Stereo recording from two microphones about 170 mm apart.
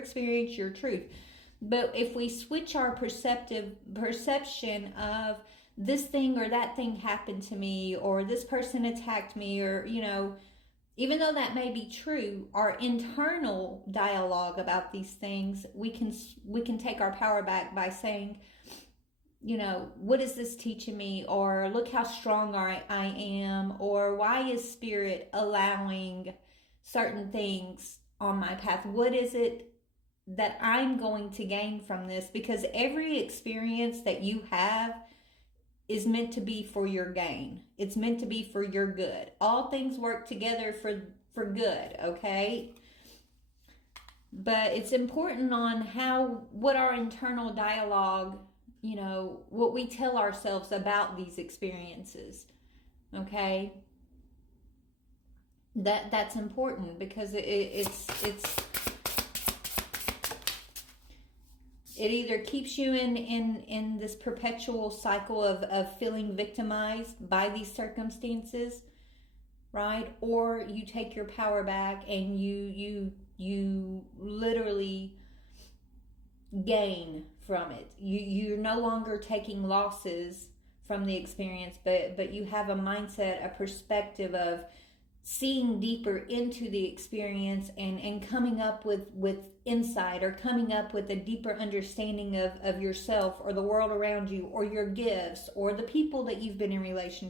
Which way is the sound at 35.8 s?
35° left (ahead or behind).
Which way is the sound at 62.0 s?
35° left (ahead or behind).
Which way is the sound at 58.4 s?
10° left (ahead or behind).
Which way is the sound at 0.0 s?
35° left (ahead or behind).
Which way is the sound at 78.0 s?
40° left (ahead or behind).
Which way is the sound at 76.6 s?
40° left (ahead or behind).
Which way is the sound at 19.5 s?
40° left (ahead or behind).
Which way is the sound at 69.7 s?
40° left (ahead or behind).